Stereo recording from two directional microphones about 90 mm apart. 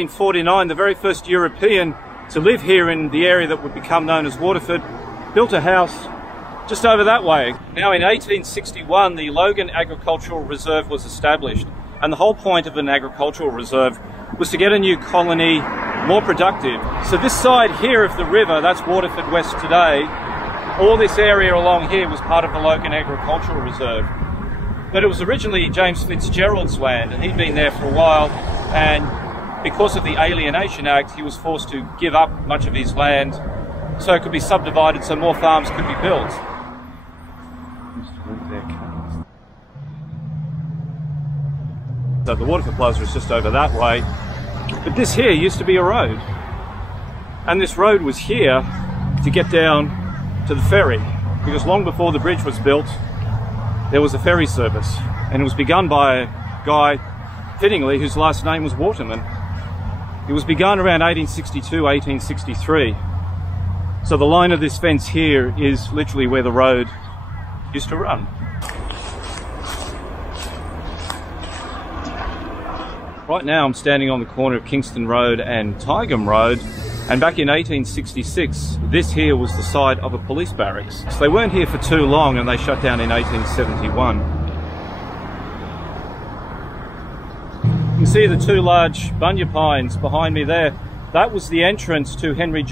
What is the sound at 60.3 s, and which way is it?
Speech, 5° left (ahead or behind).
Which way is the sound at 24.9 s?
Centre (ahead or behind).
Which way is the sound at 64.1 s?
5° left (ahead or behind).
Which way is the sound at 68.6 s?
35° left (ahead or behind).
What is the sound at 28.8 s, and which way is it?
Speech, centre (ahead or behind).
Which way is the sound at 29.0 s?
30° right (ahead or behind).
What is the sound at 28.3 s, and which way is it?
Speech, 20° right (ahead or behind).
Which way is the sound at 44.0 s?
40° left (ahead or behind).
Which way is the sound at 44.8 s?
5° left (ahead or behind).